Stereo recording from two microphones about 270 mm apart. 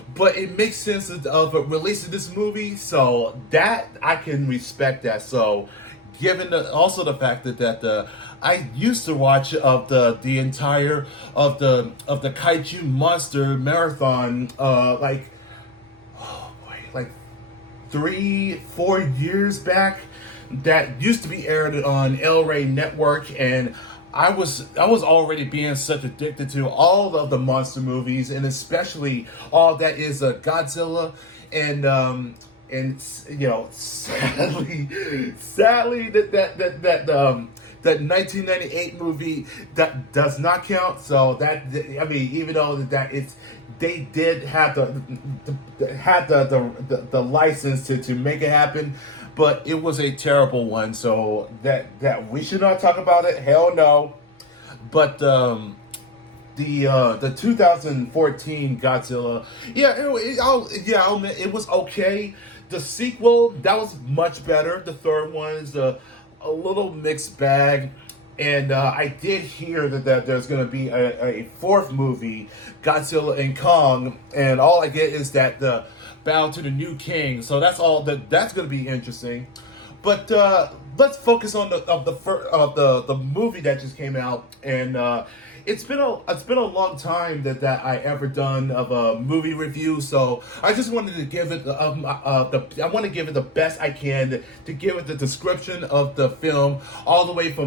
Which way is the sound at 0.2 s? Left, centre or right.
Centre.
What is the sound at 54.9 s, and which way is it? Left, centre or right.
Speech, centre.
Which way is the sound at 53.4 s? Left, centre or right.
Left.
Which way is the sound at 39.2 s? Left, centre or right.
Centre.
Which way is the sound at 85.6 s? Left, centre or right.
Centre.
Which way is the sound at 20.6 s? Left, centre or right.
Centre.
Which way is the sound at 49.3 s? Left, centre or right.
Centre.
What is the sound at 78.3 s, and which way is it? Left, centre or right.
A man's voice, centre.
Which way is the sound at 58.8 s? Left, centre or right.
Centre.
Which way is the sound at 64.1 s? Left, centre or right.
Centre.